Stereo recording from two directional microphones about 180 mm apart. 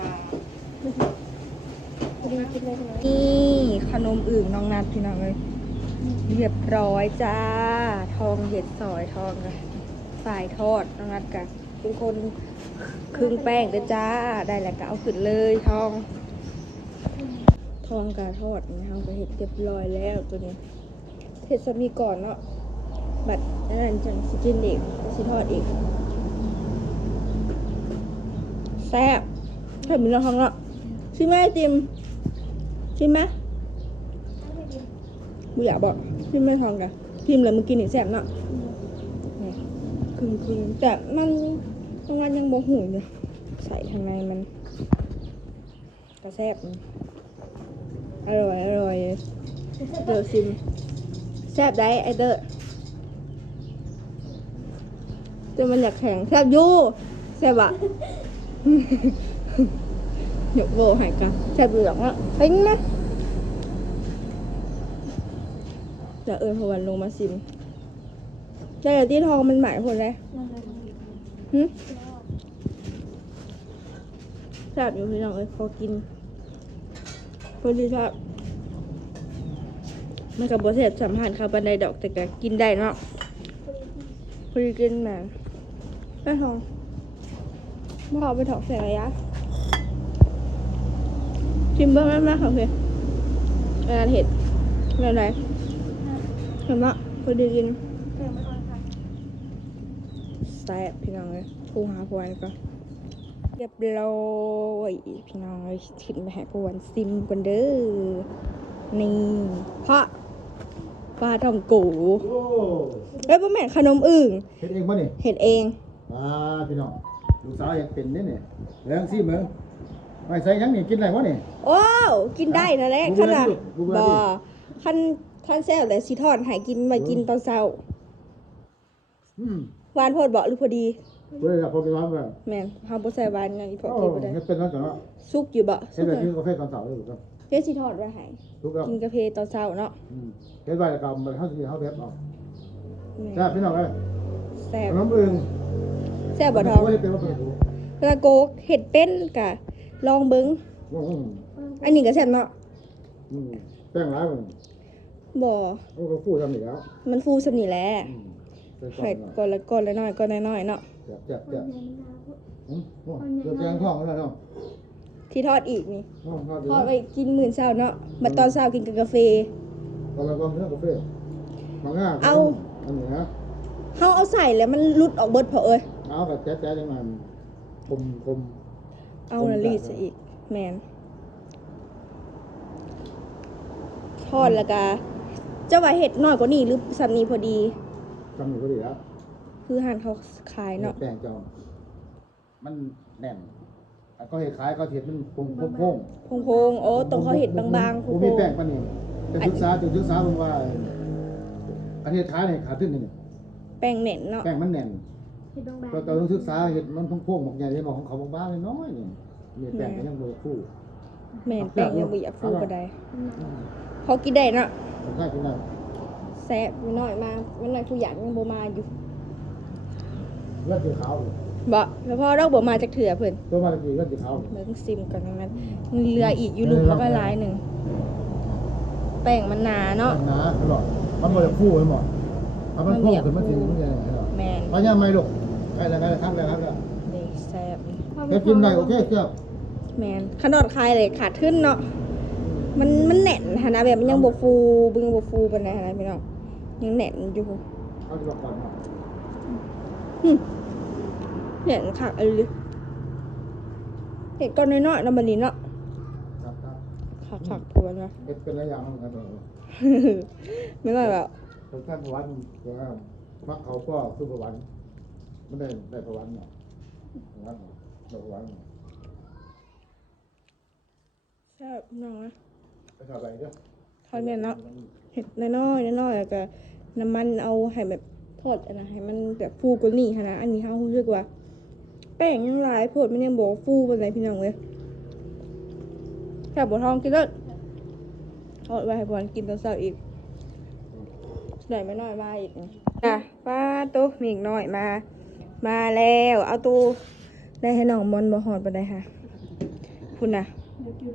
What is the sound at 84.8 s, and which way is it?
A woman's voice, 25° right (ahead or behind).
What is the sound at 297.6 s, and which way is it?
A woman's voice, 20° right (ahead or behind).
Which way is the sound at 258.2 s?
35° left (ahead or behind).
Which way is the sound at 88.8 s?
10° right (ahead or behind).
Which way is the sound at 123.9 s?
35° right (ahead or behind).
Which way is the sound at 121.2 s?
15° right (ahead or behind).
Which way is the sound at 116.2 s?
35° right (ahead or behind).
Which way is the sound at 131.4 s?
25° left (ahead or behind).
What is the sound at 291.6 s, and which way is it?
A woman's voice, 10° right (ahead or behind).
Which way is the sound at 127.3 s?
35° right (ahead or behind).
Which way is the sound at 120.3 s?
35° left (ahead or behind).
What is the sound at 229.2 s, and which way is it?
Speech, 5° right (ahead or behind).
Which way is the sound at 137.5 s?
20° right (ahead or behind).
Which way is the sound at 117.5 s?
30° left (ahead or behind).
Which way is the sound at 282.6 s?
35° left (ahead or behind).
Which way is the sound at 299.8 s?
5° right (ahead or behind).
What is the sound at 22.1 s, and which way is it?
Speech, 35° right (ahead or behind).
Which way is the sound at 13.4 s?
5° right (ahead or behind).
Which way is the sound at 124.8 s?
15° right (ahead or behind).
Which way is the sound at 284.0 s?
20° right (ahead or behind).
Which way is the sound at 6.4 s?
10° right (ahead or behind).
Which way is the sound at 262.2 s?
30° left (ahead or behind).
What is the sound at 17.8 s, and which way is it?
A woman's voice, 30° right (ahead or behind).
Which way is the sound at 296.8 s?
35° right (ahead or behind).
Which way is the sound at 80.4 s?
35° right (ahead or behind).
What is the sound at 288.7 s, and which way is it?
A woman's voice, 5° right (ahead or behind).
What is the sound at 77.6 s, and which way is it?
Speech, 40° right (ahead or behind).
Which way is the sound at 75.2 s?
40° right (ahead or behind).